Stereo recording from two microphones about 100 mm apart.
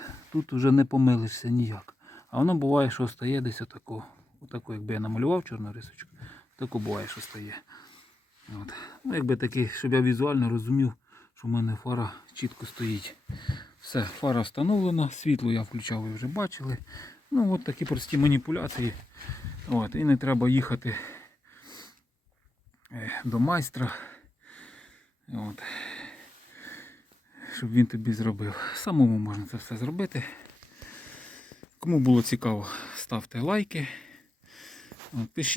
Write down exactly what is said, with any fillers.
тут вже не помилишся ніяк. А воно буває, що стає десь отако. Отако, якби я намалював чорну рисочку, тако буває, що стає. От. Ну, якби таки, щоб я візуально розумів, що в мене фара чітко стоїть. Все, фара встановлена, світло я включав, ви вже бачили. Ну, от такі прості маніпуляції. От. І не треба їхати до майстра, от, щоб він тобі зробив. Самому можна це все зробити. Кому було цікаво, ставте лайки. От, пишіть.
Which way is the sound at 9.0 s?
25° left (ahead or behind).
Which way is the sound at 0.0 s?
35° left (ahead or behind).